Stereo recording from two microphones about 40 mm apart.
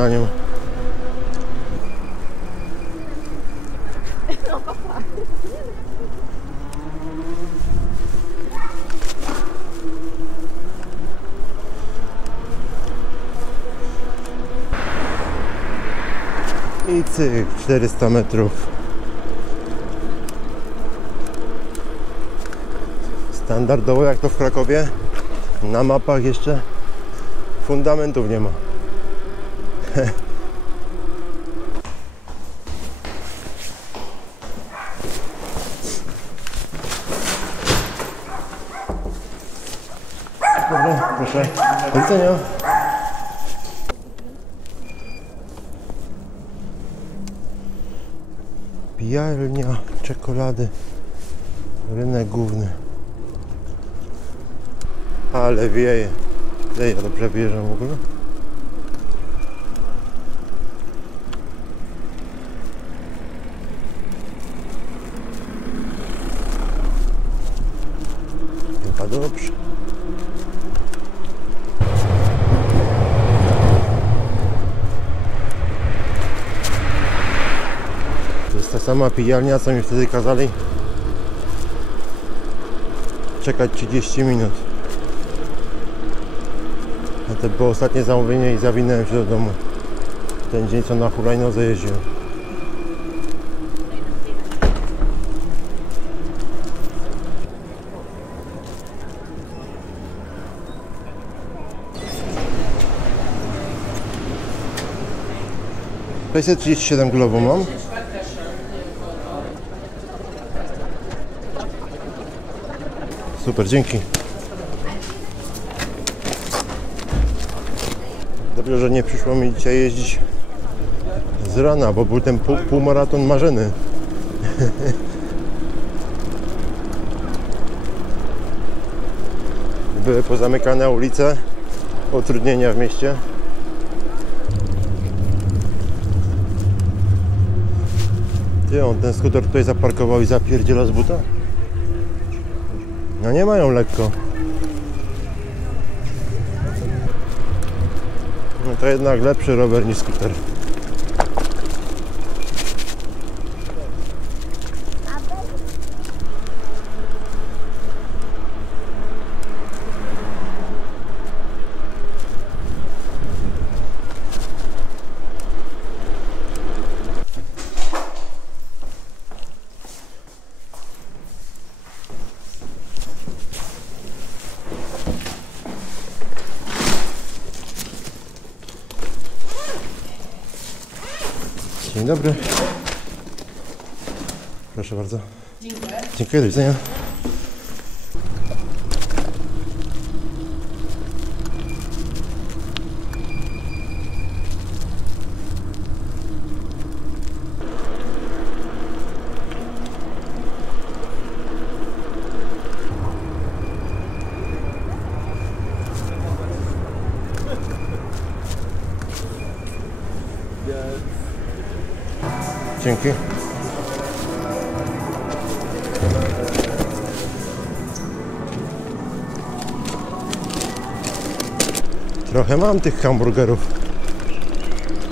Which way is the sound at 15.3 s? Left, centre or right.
Centre.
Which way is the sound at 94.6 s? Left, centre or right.
Left.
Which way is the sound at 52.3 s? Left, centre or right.
Centre.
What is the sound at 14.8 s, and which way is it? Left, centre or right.
Vehicle, right.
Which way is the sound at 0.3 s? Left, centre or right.
Centre.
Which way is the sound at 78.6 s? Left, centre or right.
Right.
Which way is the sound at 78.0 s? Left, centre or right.
Centre.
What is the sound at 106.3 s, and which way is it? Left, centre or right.
Speech, left.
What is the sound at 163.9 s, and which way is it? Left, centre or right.
Horse, centre.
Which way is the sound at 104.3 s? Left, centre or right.
Centre.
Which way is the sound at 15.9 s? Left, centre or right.
Right.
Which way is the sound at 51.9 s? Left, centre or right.
Left.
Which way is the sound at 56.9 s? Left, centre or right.
Centre.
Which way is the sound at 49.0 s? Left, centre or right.
Left.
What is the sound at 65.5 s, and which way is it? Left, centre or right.
Vehicle, right.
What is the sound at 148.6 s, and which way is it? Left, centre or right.
Pigeon, centre.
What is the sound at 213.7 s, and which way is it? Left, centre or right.
Music, centre.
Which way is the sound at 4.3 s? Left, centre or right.
Right.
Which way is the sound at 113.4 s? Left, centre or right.
Centre.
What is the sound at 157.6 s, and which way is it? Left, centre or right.
Vehicle, centre.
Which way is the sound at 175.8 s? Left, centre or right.
Centre.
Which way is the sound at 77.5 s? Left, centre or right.
Right.